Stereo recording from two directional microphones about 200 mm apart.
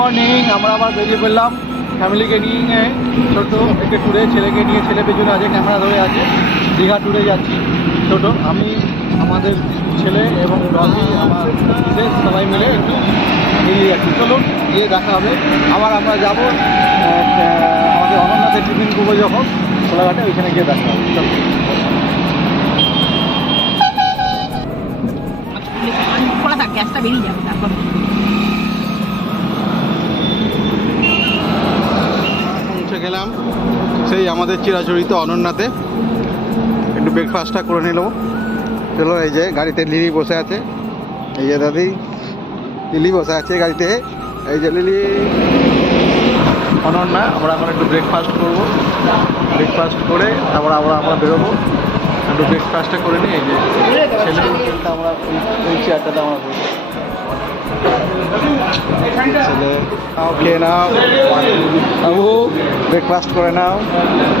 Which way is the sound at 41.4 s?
20° left (ahead or behind).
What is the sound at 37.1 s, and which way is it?
Speech, 5° left (ahead or behind).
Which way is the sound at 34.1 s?
Centre (ahead or behind).